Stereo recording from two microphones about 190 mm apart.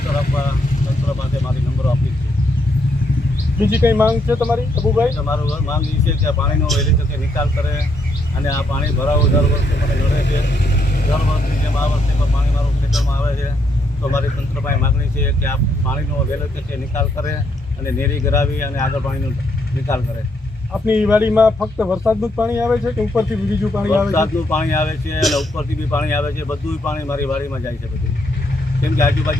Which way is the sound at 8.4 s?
15° left (ahead or behind).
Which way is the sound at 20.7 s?
5° right (ahead or behind).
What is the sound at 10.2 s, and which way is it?
Speech, 60° left (ahead or behind).